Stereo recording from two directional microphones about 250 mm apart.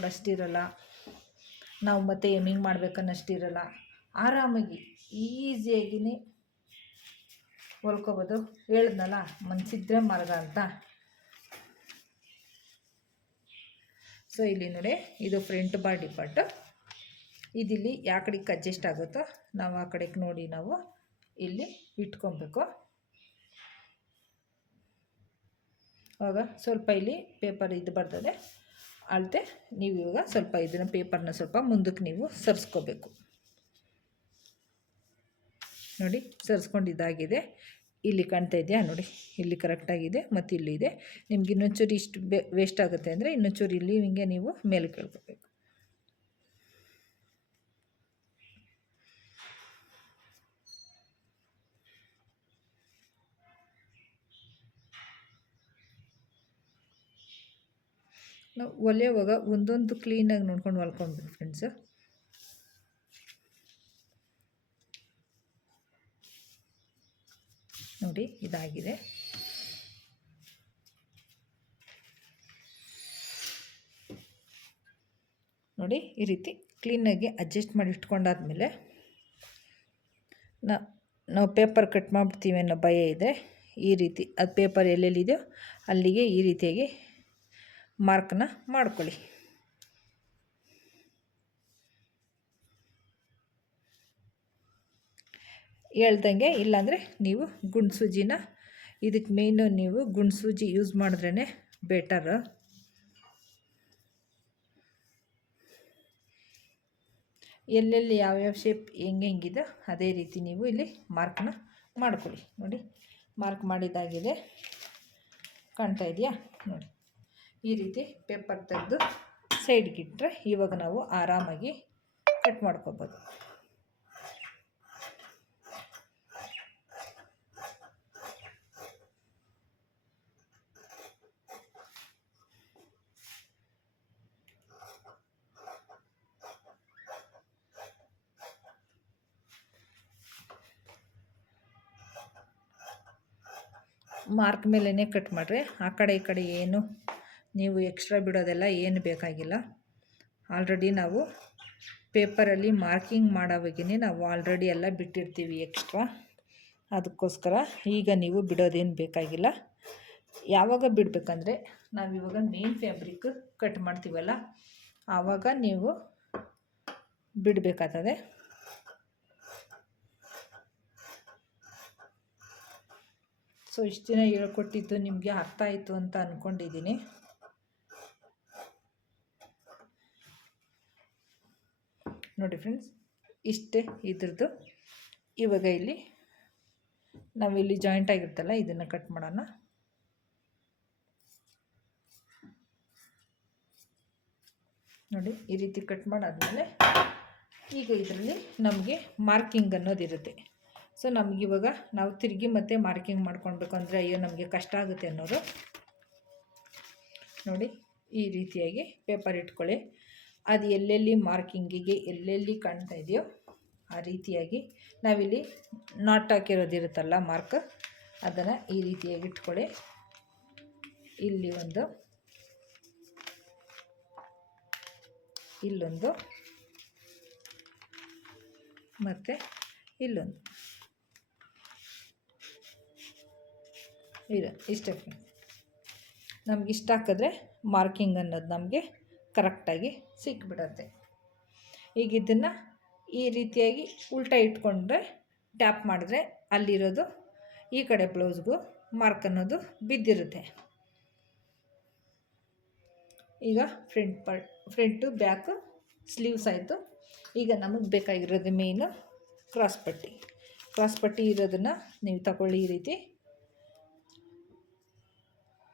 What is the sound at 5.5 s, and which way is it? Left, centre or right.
Speech, left.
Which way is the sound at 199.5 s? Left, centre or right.
Left.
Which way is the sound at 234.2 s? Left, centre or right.
Left.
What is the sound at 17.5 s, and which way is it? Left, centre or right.
Speech, left.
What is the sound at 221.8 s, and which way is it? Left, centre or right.
Speech, left.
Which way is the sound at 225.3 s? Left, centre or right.
Left.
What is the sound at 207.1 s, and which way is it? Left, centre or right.
Music, left.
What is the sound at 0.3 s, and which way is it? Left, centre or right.
A woman's voice, left.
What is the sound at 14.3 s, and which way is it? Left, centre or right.
Speech, left.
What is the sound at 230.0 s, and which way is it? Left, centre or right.
Speech, left.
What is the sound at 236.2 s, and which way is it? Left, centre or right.
A woman's voice, left.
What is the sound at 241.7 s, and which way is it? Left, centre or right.
Speech, left.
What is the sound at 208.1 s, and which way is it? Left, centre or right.
A woman's voice, left.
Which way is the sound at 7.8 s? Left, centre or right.
Left.